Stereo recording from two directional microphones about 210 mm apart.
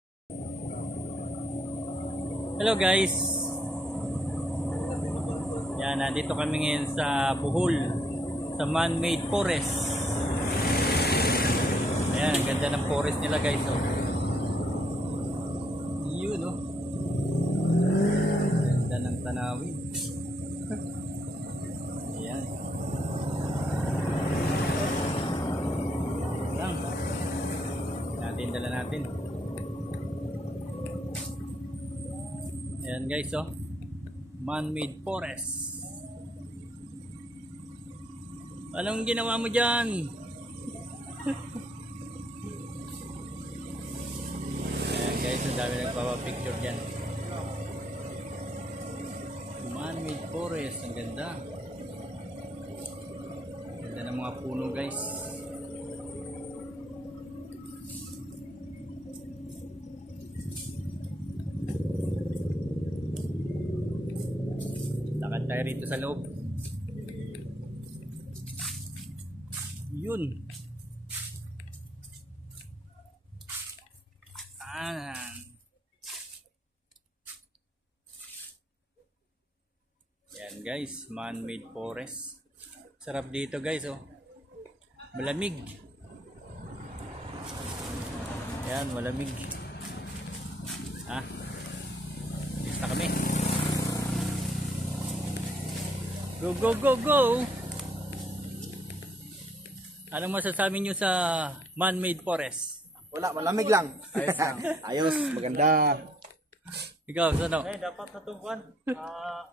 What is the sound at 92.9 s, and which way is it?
Vehicle, 45° left (ahead or behind).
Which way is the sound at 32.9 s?
5° right (ahead or behind).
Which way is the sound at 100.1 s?
10° right (ahead or behind).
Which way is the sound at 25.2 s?
20° left (ahead or behind).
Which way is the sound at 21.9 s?
40° right (ahead or behind).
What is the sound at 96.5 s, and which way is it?
Speech, 10° right (ahead or behind).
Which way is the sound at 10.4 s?
50° left (ahead or behind).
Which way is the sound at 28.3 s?
5° right (ahead or behind).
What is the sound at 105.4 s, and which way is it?
Speech, 35° right (ahead or behind).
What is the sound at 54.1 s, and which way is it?
A man's voice, 5° right (ahead or behind).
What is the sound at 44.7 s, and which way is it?
Vehicle, 55° right (ahead or behind).